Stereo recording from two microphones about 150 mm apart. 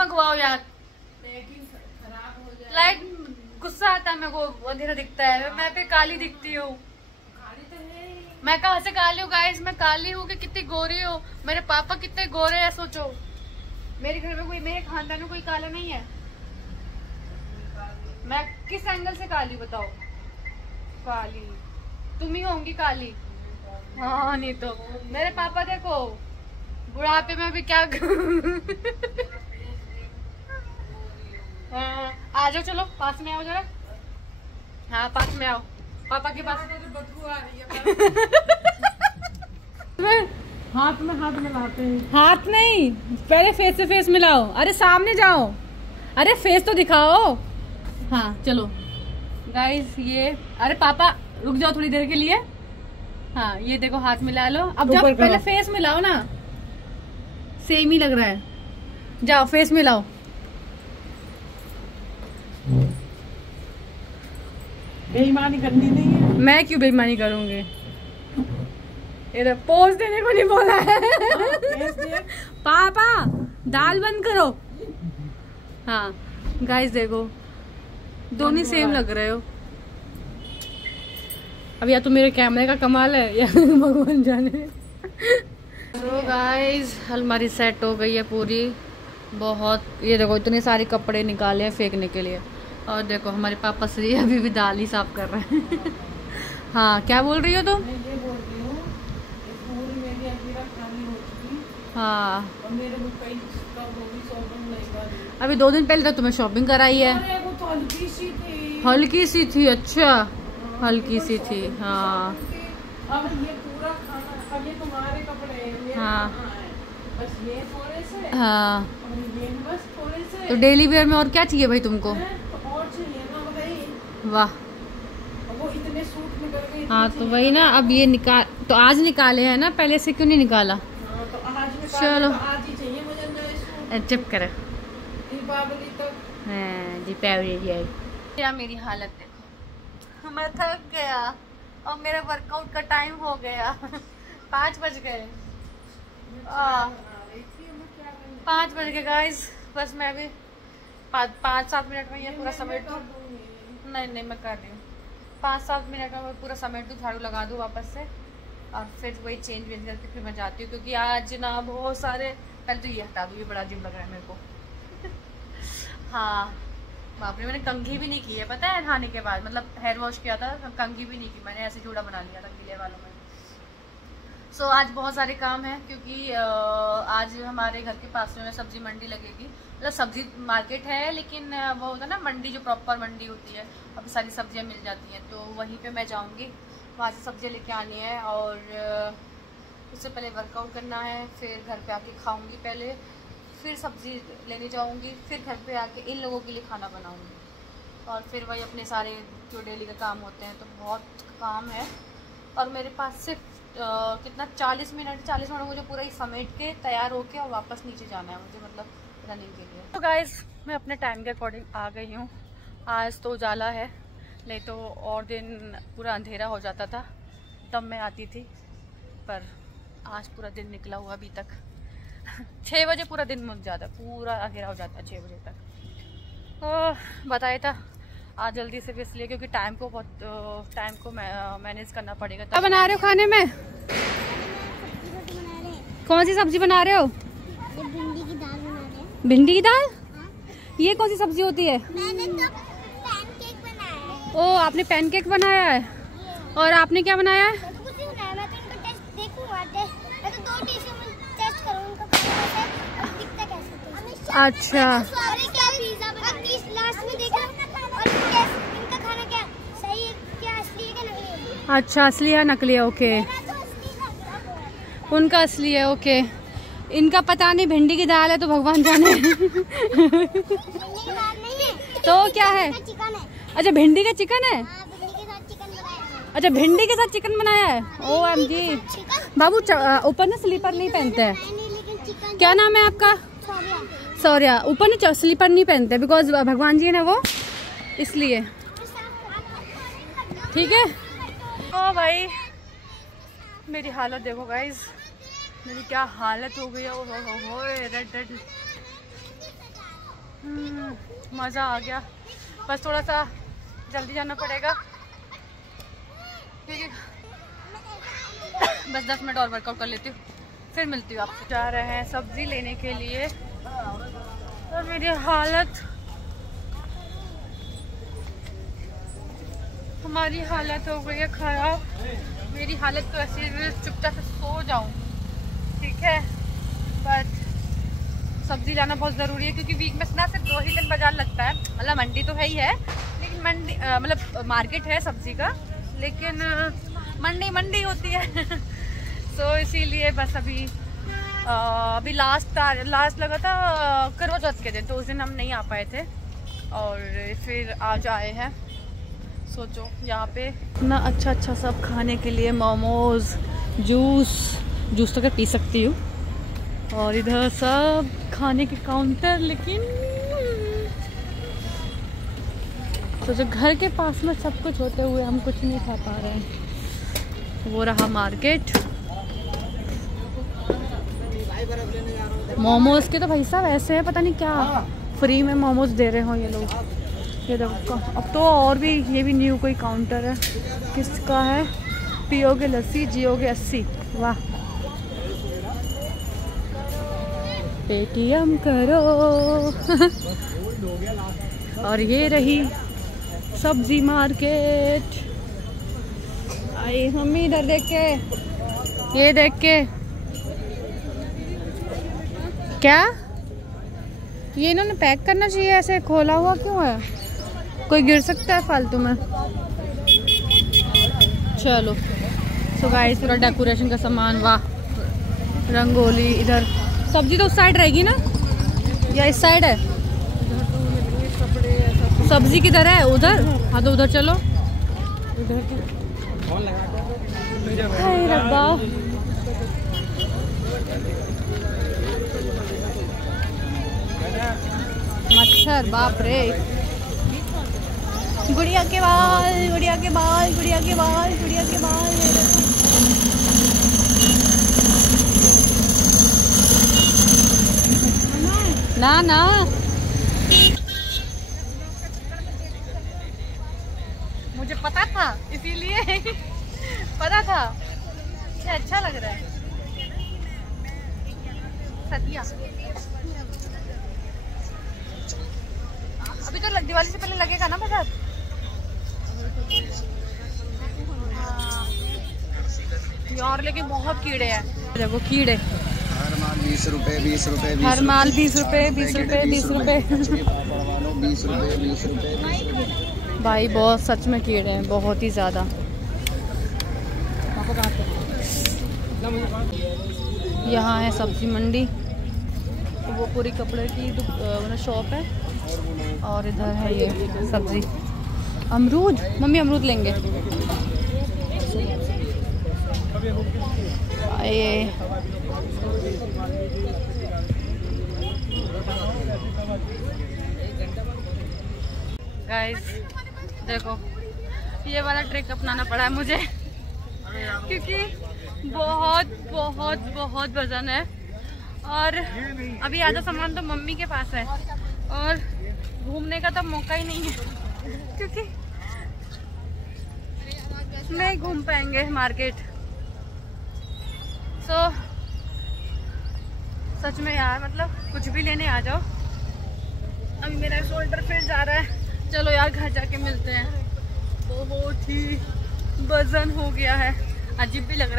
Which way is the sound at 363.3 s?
25° left (ahead or behind).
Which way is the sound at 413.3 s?
30° left (ahead or behind).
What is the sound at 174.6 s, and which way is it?
A woman's voice, 15° left (ahead or behind).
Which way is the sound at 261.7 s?
15° left (ahead or behind).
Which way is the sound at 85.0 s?
15° left (ahead or behind).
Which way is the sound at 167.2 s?
10° left (ahead or behind).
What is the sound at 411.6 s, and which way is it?
Speech, 40° left (ahead or behind).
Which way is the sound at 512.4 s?
10° left (ahead or behind).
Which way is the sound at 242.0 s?
90° left.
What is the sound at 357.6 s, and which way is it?
Speech, 5° left (ahead or behind).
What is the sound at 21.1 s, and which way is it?
A woman's voice, 15° left (ahead or behind).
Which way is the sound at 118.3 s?
30° left (ahead or behind).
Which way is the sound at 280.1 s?
40° left (ahead or behind).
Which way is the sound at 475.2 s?
25° left (ahead or behind).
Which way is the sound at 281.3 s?
90° right.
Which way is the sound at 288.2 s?
5° left (ahead or behind).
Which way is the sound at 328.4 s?
15° left (ahead or behind).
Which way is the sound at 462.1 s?
Centre (ahead or behind).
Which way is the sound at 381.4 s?
10° left (ahead or behind).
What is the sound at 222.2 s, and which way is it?
Speech, 10° left (ahead or behind).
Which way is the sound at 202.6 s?
10° left (ahead or behind).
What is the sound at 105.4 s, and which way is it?
A woman's voice, 15° left (ahead or behind).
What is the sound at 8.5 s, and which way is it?
A woman's voice, 10° left (ahead or behind).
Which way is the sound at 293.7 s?
15° left (ahead or behind).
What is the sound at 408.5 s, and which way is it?
Speech, 15° left (ahead or behind).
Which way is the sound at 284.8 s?
40° left (ahead or behind).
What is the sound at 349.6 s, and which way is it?
Speech, 10° left (ahead or behind).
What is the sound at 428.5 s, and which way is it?
Speech, 35° left (ahead or behind).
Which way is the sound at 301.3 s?
15° left (ahead or behind).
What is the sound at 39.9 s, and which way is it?
Speech, 25° left (ahead or behind).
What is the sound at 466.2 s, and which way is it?
Speech, 20° left (ahead or behind).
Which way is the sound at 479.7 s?
25° left (ahead or behind).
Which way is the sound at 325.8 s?
5° left (ahead or behind).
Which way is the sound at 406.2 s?
20° left (ahead or behind).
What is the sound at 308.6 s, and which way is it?
Speech, 5° left (ahead or behind).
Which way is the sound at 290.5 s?
25° left (ahead or behind).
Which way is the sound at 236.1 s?
5° left (ahead or behind).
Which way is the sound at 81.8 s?
30° left (ahead or behind).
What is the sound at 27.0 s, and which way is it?
Speech, 10° left (ahead or behind).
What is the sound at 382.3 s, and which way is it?
Speech, 10° left (ahead or behind).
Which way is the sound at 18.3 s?
15° left (ahead or behind).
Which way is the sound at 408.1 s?
Centre (ahead or behind).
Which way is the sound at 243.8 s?
Centre (ahead or behind).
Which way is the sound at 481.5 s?
90° right.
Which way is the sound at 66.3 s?
15° left (ahead or behind).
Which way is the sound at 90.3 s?
25° left (ahead or behind).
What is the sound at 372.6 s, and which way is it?
Speech, 30° left (ahead or behind).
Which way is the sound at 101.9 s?
10° left (ahead or behind).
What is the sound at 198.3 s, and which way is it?
A woman's voice, 15° left (ahead or behind).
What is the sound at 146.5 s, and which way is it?
A woman's voice, 15° left (ahead or behind).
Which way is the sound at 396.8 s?
45° left (ahead or behind).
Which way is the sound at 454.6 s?
5° left (ahead or behind).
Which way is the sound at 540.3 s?
10° left (ahead or behind).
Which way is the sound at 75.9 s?
5° left (ahead or behind).